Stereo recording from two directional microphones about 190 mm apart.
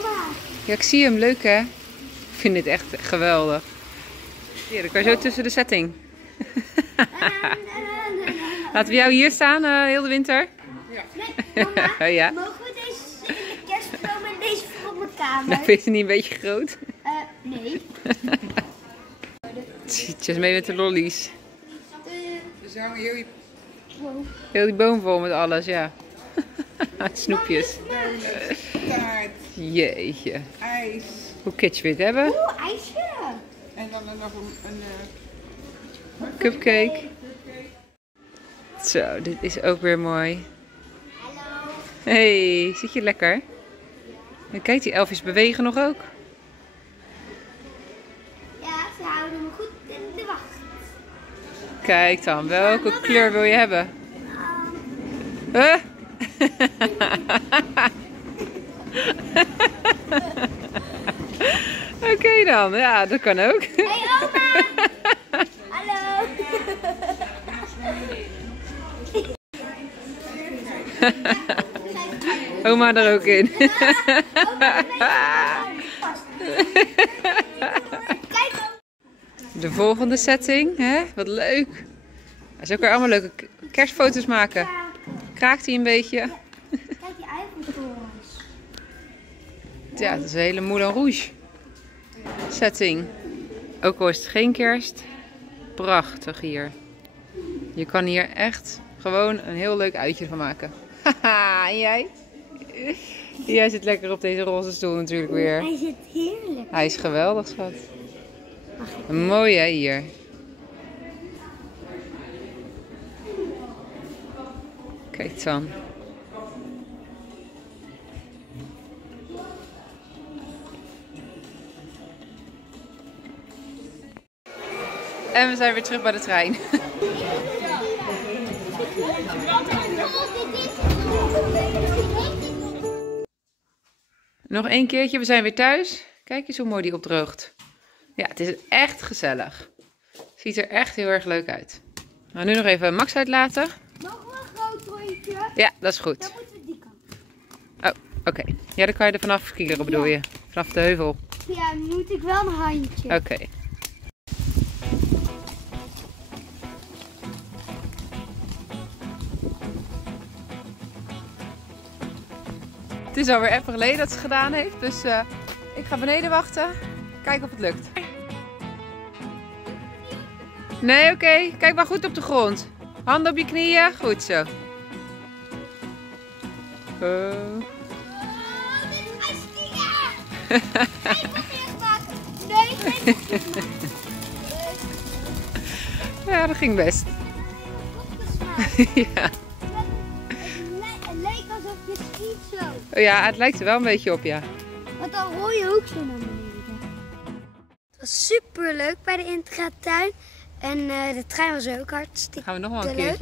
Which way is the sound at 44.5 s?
5° right (ahead or behind).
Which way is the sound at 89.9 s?
5° left (ahead or behind).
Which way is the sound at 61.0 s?
10° left (ahead or behind).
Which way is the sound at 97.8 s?
Centre (ahead or behind).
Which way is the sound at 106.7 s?
5° left (ahead or behind).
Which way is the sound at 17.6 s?
5° right (ahead or behind).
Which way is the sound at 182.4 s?
10° right (ahead or behind).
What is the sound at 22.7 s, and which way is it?
A man's voice, 65° right (ahead or behind).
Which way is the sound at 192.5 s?
5° right (ahead or behind).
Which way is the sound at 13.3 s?
5° right (ahead or behind).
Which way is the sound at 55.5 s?
Centre (ahead or behind).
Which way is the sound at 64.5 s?
5° left (ahead or behind).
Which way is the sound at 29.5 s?
5° right (ahead or behind).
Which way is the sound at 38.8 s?
5° right (ahead or behind).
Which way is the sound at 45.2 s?
5° right (ahead or behind).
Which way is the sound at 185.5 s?
Centre (ahead or behind).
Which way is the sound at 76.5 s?
Centre (ahead or behind).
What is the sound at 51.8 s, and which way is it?
Speech, 5° left (ahead or behind).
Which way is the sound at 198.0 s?
10° right (ahead or behind).